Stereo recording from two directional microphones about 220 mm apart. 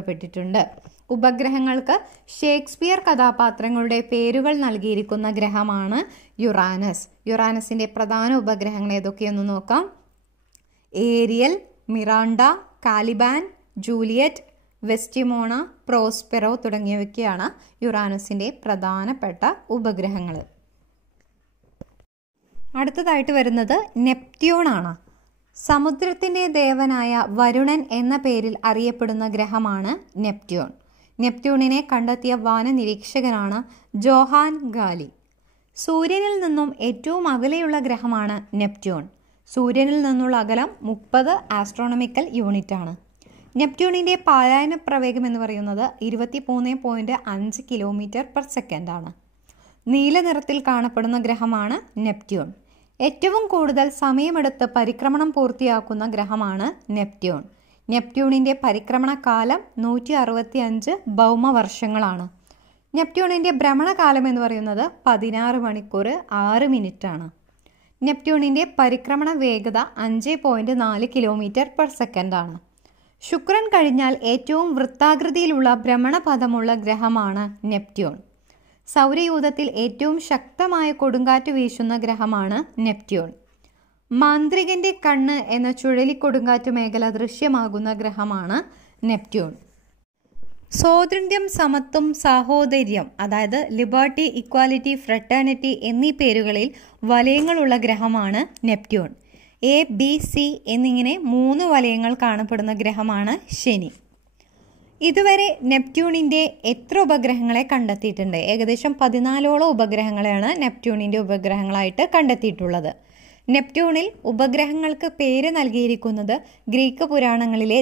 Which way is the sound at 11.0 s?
40° right (ahead or behind).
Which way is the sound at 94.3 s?
40° right (ahead or behind).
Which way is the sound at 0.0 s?
40° right (ahead or behind).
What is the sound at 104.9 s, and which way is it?
Speech, 35° right (ahead or behind).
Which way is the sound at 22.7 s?
35° right (ahead or behind).